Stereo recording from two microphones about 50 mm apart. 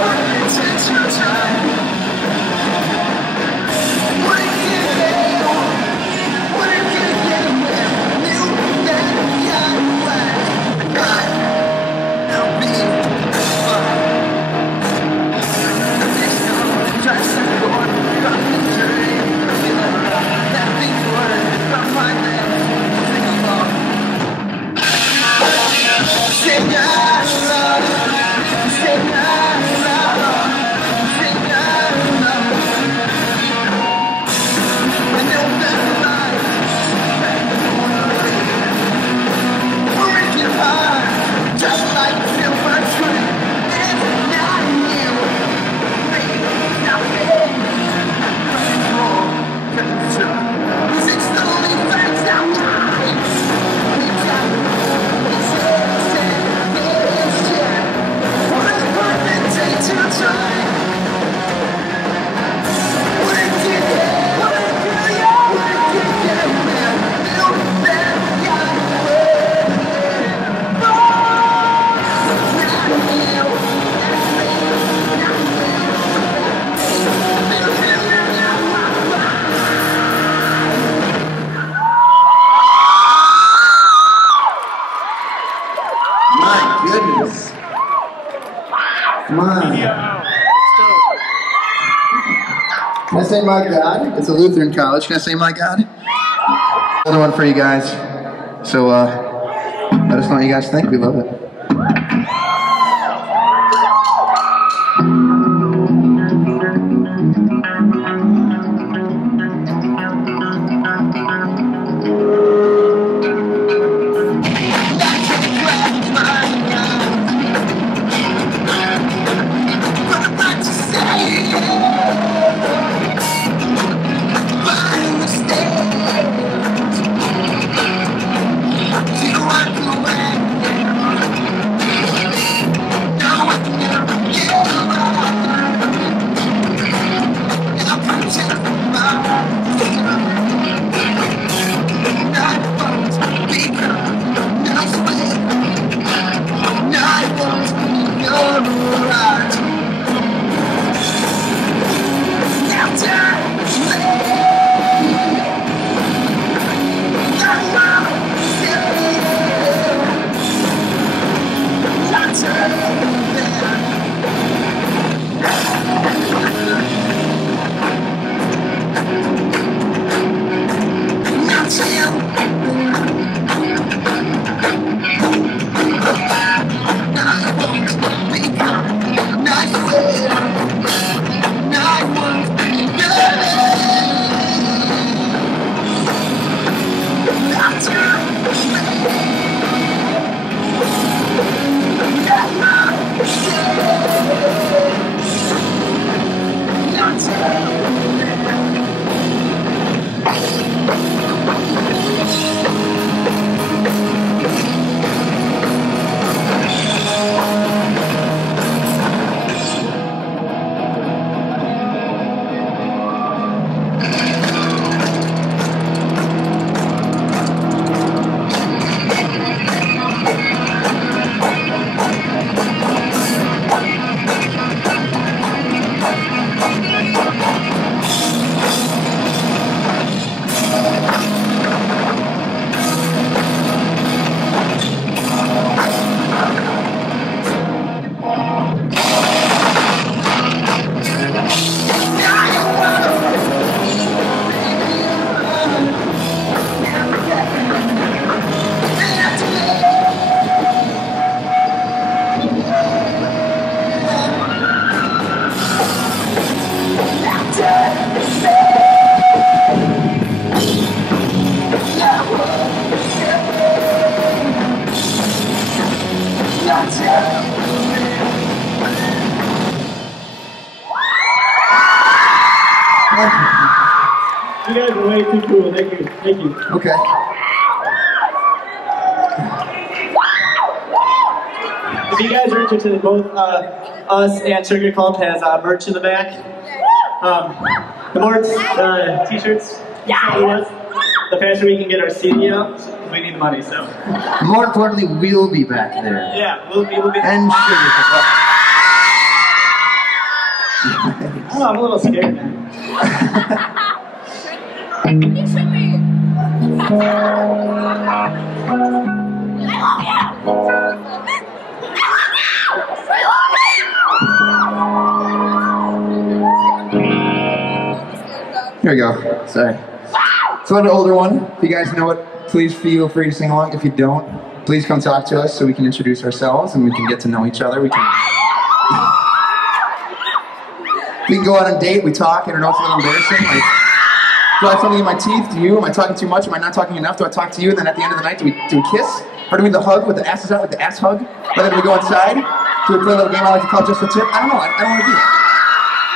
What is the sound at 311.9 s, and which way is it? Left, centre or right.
Crowd, left.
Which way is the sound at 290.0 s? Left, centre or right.
Left.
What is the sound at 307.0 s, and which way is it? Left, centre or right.
Music, left.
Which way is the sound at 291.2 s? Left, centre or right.
Left.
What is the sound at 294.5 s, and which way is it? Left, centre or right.
A man's voice, left.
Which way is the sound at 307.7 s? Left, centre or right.
Centre.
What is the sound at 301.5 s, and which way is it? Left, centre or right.
A man's voice, right.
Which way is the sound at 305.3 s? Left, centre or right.
Left.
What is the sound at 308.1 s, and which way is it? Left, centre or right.
Music, centre.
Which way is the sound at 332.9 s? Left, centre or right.
Left.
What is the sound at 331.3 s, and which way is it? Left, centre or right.
Speech, centre.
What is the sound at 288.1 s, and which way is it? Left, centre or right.
Speech, left.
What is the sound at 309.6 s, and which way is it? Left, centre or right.
Music, centre.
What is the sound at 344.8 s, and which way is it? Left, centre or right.
Speech, left.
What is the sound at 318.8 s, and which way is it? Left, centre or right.
A man's voice, centre.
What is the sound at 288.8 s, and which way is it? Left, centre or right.
Speech, left.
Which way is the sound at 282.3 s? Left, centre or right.
Right.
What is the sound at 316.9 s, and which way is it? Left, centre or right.
Music, centre.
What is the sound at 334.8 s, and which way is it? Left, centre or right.
A man's voice, centre.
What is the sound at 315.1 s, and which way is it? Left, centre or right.
Emergency vehicle, centre.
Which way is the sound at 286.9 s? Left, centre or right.
Left.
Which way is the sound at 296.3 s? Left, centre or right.
Centre.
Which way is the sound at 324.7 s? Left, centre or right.
Centre.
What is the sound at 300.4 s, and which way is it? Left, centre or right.
Crowd, left.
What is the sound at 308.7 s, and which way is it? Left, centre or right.
Speech, centre.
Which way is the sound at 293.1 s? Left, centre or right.
Left.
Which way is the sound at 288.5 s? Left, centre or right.
Left.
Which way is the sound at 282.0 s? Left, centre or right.
Right.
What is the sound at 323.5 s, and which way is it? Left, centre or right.
A man's voice, centre.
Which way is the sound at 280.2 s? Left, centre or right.
Right.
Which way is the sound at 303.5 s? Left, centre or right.
Left.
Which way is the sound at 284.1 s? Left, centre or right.
Centre.